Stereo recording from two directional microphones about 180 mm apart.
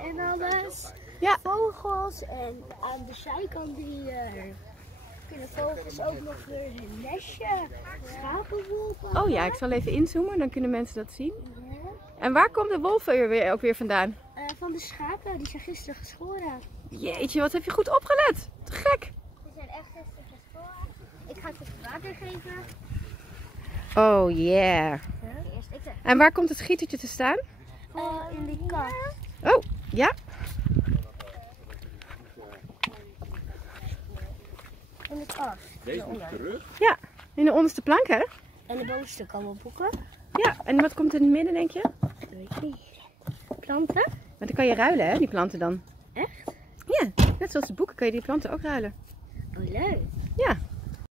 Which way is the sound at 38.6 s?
45° right (ahead or behind).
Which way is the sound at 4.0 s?
60° left (ahead or behind).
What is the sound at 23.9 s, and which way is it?
Speech, centre (ahead or behind).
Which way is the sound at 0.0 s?
45° right (ahead or behind).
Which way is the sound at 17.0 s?
5° right (ahead or behind).